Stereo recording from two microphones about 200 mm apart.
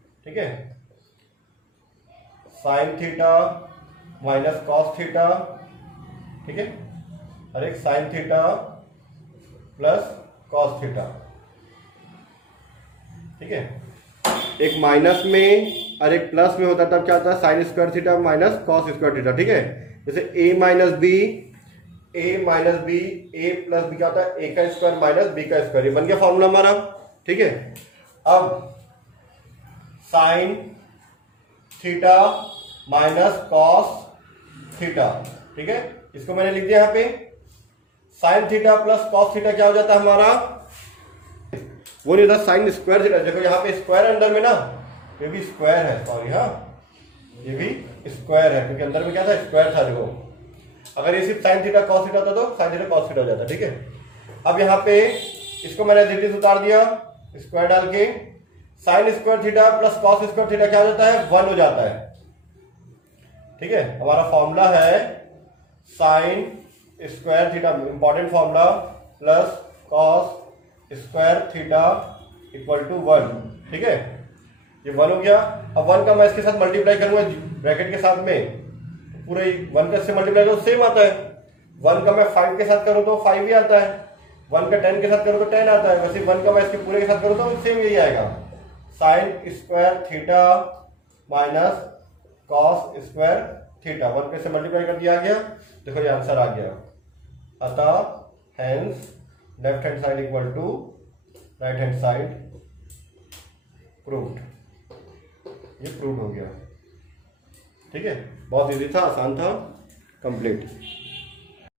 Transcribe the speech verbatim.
ठीक है, sine theta minus cos theta, ठीक है, और एक sine theta plus cos theta, ठीक है। एक माइनस में और एक प्लस में होता है तब क्या होता है, sine square theta minus cos square theta, ठीक है। जैसे a minus B, A minus B, A plus B क्या होता है, ए का स्क्वायर माइनस बी का स्क्वायर, ये बन गया फॉर्मूला हमारा, ठीक है। अब sine theta minus cos theta, ठीक है, इसको मैंने लिख दिया यहाँ पे। Sine theta plus cos theta क्या हो जाता है हमारा, वो नहीं होता साइन स्क्वायर थीटा। देखो यहाँ पे स्क्वायर अंदर में ना, ये भी स्क्वायर है, सॉरी हाँ, ये भी स्क्वायर है क्योंकि अंदर में क्या था, स्क्वायर था। देखो अगर ये सिर्फ साइन थीटा कॉस थीटा होता तो साइन थीटा कॉस थीटा हो जाता, ठीक है। अब यहाँ पे इसको मैंने डिग्री उतार दिया स्क्वायर डाल के, sine square theta plus cos square theta क्या हो जाता है, वन हो जाता है, ठीक है। हमारा फॉर्मूला है sine square theta, important formula, plus cos square theta equal to one, ठीक है। ये वन हो गया। अब वन का मैं इसके साथ मल्टीप्लाई करूंगा ब्रैकेट के साथ में, तो पूरे वन का से मल्टीप्लाई करो सेम आता है। वन का मैं फाइव के साथ करूँ तो फाइव ही आता है, वन का टेन के साथ करूँ तो टेन आता है। वैसे वन का मैं इसके पूरे के साथ करूँ तो सेम यही आएगा, sine square theta minus cos square theta, one के से मल्टीप्लाई कर दिया गया। देखो ये आंसर आ गया, अतः hence left hand side equal to right hand side proved, ये प्रूव हो गया, ठीक है। बहुत इजी था, आसान था, कंप्लीट।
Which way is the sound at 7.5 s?
45° right (ahead or behind).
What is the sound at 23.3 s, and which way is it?
A man's voice, 45° right (ahead or behind).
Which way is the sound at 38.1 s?
50° right (ahead or behind).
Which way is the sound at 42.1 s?
45° right (ahead or behind).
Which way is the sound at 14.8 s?
60° right (ahead or behind).